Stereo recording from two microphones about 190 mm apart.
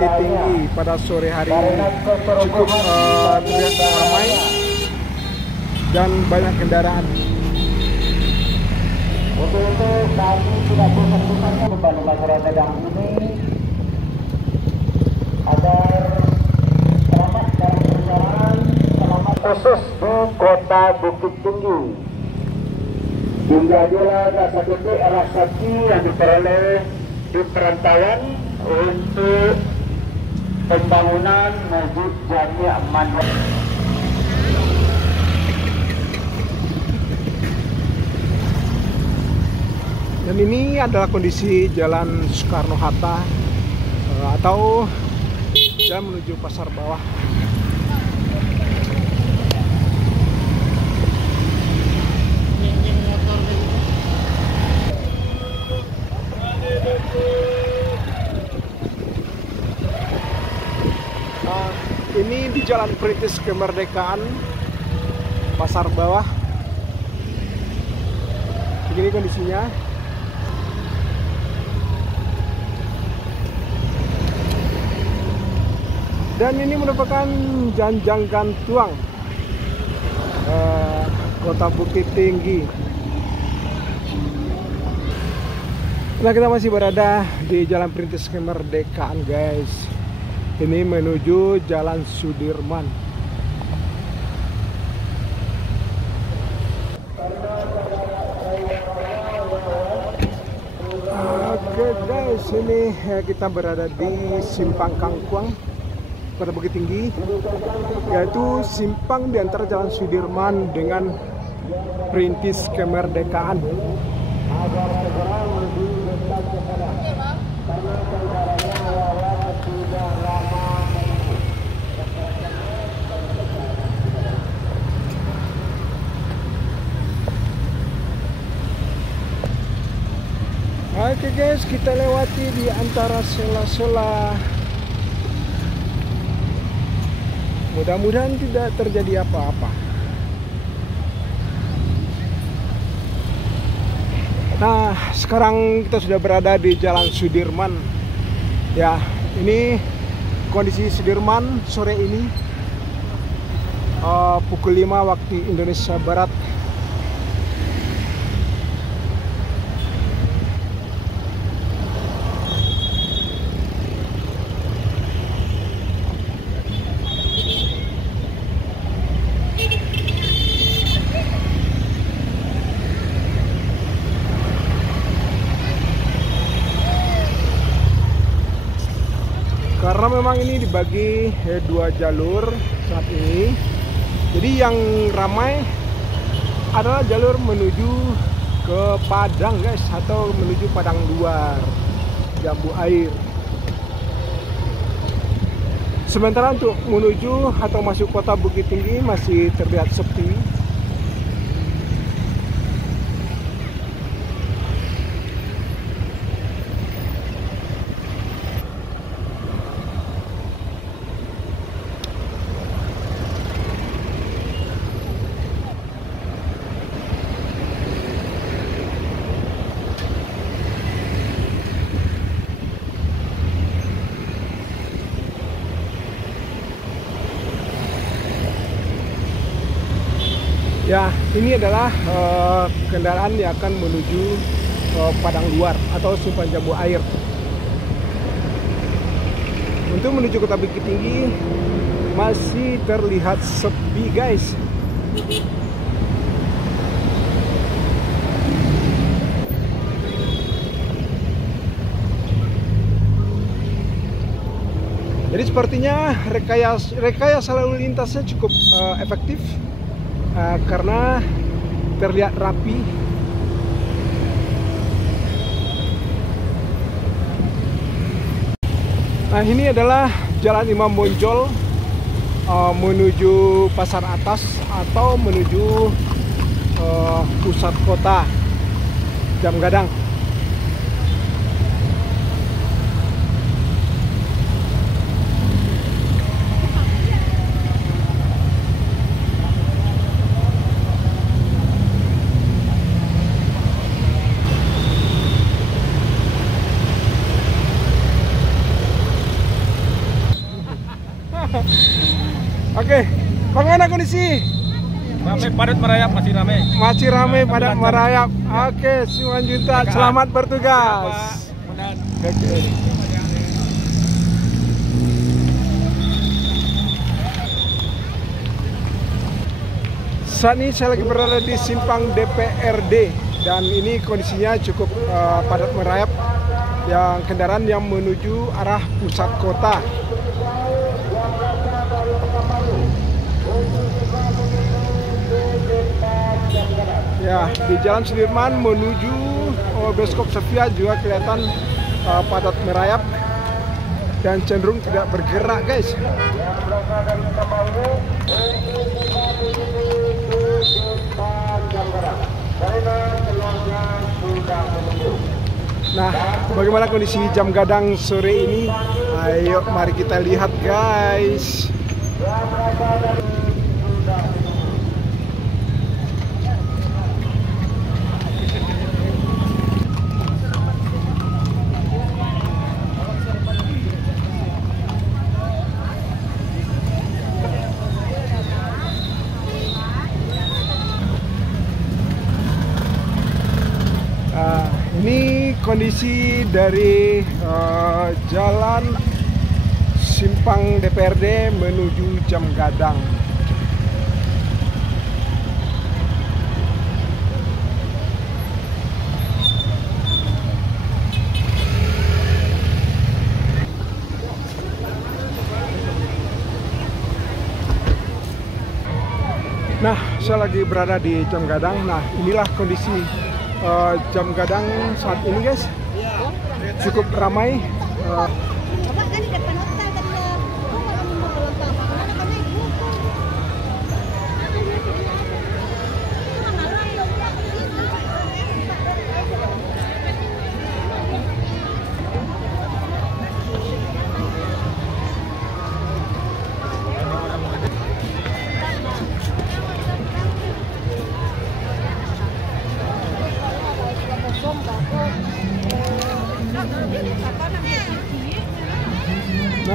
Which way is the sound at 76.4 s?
15° right (ahead or behind).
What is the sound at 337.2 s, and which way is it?
Speech, 5° left (ahead or behind).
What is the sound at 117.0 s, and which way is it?
Vehicle, 25° right (ahead or behind).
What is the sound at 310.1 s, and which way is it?
Speech, 15° left (ahead or behind).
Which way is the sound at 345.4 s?
5° right (ahead or behind).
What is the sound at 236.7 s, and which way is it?
Vehicle, 10° right (ahead or behind).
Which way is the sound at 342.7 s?
5° right (ahead or behind).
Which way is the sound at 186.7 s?
5° right (ahead or behind).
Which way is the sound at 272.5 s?
Centre (ahead or behind).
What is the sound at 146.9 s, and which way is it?
Speech, centre (ahead or behind).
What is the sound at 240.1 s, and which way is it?
Speech, 15° right (ahead or behind).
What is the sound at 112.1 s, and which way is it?
Speech, 10° right (ahead or behind).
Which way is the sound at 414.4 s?
15° left (ahead or behind).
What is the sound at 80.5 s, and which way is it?
Speech, 15° right (ahead or behind).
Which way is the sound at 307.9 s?
10° right (ahead or behind).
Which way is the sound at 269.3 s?
5° right (ahead or behind).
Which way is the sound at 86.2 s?
15° right (ahead or behind).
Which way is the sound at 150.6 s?
15° right (ahead or behind).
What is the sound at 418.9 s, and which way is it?
Vehicle, 40° left (ahead or behind).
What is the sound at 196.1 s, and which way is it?
Speech, 10° right (ahead or behind).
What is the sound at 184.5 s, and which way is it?
Speech, centre (ahead or behind).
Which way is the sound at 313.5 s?
65° left (ahead or behind).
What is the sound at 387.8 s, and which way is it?
Speech, 5° right (ahead or behind).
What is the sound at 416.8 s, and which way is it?
Speech, 10° left (ahead or behind).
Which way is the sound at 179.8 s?
10° right (ahead or behind).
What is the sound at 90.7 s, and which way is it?
Speech, 10° right (ahead or behind).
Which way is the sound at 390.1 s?
5° right (ahead or behind).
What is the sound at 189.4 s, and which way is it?
Speech, 10° right (ahead or behind).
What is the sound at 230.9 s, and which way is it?
Speech, 10° right (ahead or behind).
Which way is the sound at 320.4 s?
10° left (ahead or behind).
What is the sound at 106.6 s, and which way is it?
Speech, 15° right (ahead or behind).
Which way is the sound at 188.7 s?
10° right (ahead or behind).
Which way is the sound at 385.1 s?
10° right (ahead or behind).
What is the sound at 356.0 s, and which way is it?
Speech, 5° left (ahead or behind).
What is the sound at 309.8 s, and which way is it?
Speech, 5° left (ahead or behind).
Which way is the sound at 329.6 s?
5° right (ahead or behind).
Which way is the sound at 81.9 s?
15° right (ahead or behind).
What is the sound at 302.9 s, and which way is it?
Speech, centre (ahead or behind).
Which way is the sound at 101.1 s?
10° right (ahead or behind).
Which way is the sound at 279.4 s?
5° right (ahead or behind).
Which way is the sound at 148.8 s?
Centre (ahead or behind).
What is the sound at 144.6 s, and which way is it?
Speech, 15° right (ahead or behind).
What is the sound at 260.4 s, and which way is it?
Speech, centre (ahead or behind).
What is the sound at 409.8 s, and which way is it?
Speech, 5° left (ahead or behind).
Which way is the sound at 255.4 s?
Centre (ahead or behind).